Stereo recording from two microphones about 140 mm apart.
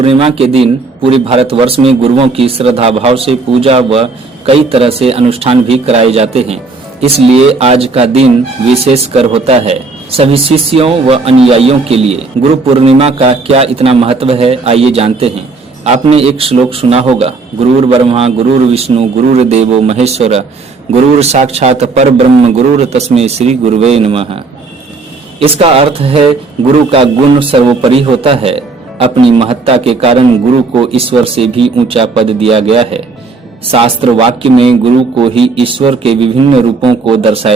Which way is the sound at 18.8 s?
50° right (ahead or behind).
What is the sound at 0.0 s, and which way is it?
A man's voice, 40° right (ahead or behind).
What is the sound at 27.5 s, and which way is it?
A man's voice, 40° right (ahead or behind).